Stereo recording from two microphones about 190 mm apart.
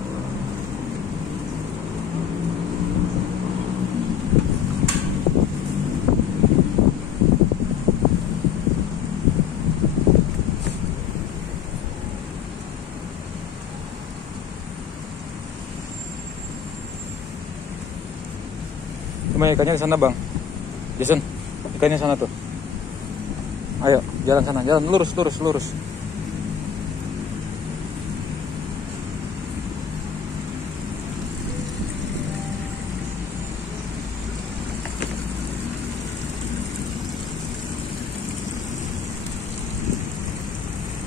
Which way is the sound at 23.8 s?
20° right (ahead or behind).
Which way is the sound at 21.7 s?
5° right (ahead or behind).